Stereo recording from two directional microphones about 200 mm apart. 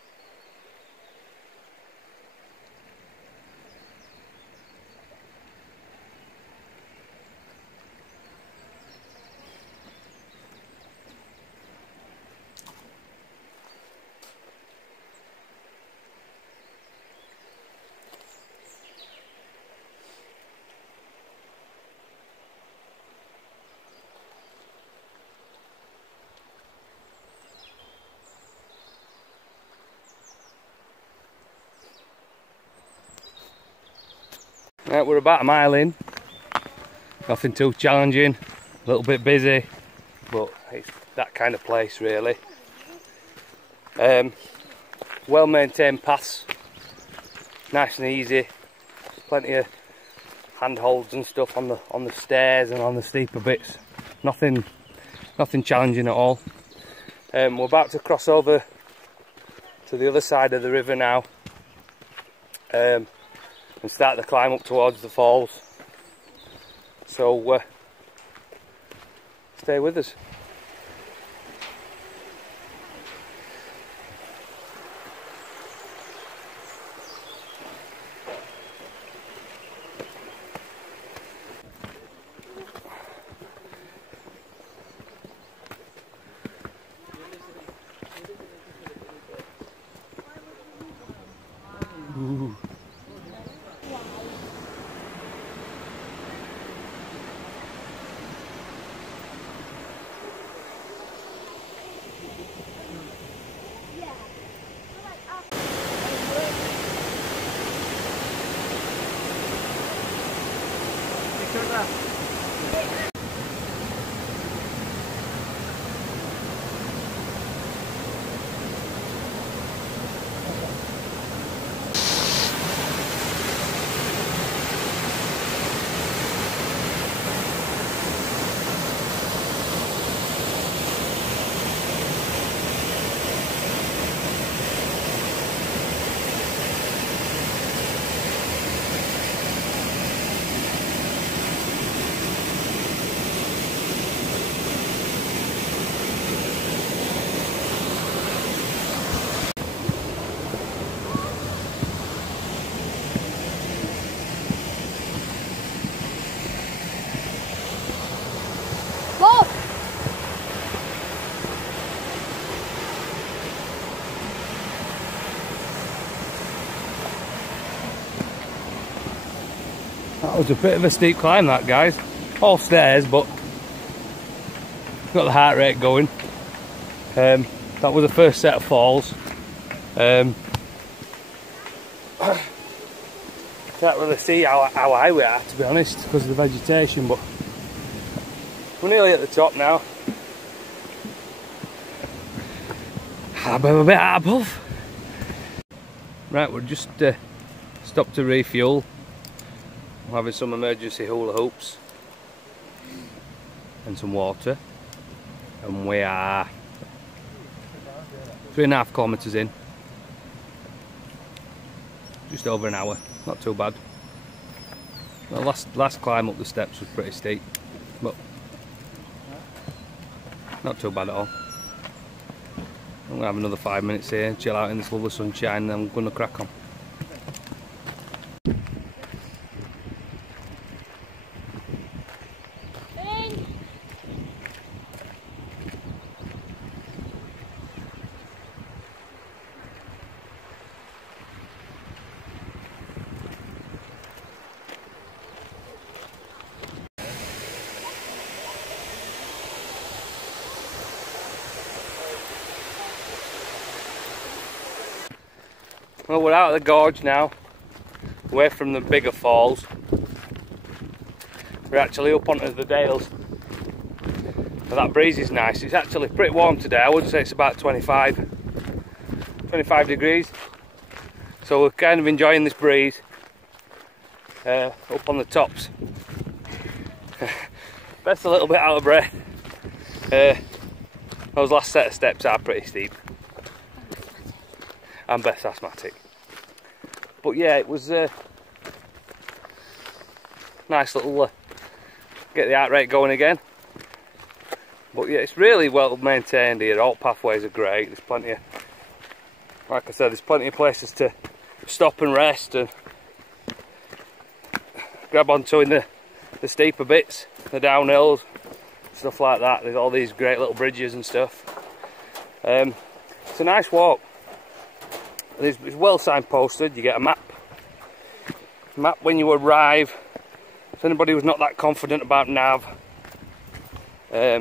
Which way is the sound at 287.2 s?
10° left (ahead or behind).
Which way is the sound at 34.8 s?
Centre (ahead or behind).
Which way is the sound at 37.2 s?
5° left (ahead or behind).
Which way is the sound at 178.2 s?
Centre (ahead or behind).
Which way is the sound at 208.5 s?
Centre (ahead or behind).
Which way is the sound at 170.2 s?
10° left (ahead or behind).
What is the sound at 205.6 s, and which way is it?
Speech, centre (ahead or behind).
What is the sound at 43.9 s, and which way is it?
Speech, 5° left (ahead or behind).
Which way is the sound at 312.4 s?
10° left (ahead or behind).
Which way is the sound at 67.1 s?
10° left (ahead or behind).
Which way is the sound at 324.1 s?
5° left (ahead or behind).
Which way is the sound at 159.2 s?
20° right (ahead or behind).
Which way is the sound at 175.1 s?
5° left (ahead or behind).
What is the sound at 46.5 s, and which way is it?
Walk, 5° left (ahead or behind).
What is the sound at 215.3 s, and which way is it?
Speech, centre (ahead or behind).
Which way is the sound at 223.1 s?
Centre (ahead or behind).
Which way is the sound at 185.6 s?
20° right (ahead or behind).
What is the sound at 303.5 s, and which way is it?
Run, 15° left (ahead or behind).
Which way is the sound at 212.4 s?
Centre (ahead or behind).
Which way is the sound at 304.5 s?
10° left (ahead or behind).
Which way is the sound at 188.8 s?
15° right (ahead or behind).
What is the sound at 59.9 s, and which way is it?
Speech, 15° left (ahead or behind).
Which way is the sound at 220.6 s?
Centre (ahead or behind).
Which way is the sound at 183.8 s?
20° right (ahead or behind).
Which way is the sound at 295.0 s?
10° left (ahead or behind).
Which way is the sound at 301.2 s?
5° left (ahead or behind).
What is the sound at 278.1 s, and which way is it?
Speech, centre (ahead or behind).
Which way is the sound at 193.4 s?
Centre (ahead or behind).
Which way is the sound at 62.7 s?
15° left (ahead or behind).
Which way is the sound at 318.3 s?
10° left (ahead or behind).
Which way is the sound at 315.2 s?
15° left (ahead or behind).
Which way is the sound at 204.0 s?
Centre (ahead or behind).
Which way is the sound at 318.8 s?
10° left (ahead or behind).